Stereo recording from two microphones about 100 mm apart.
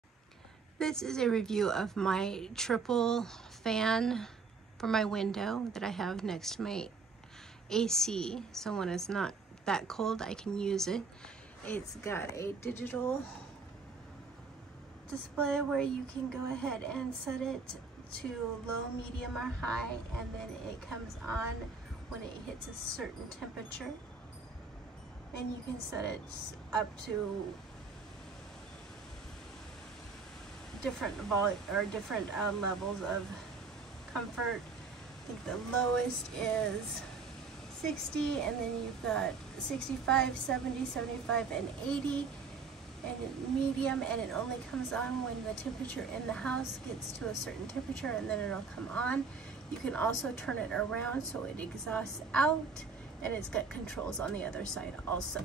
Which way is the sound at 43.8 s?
10° left (ahead or behind).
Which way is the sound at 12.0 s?
25° left (ahead or behind).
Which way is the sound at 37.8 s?
10° left (ahead or behind).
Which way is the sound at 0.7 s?
5° left (ahead or behind).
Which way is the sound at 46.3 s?
10° left (ahead or behind).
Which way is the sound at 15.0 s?
10° left (ahead or behind).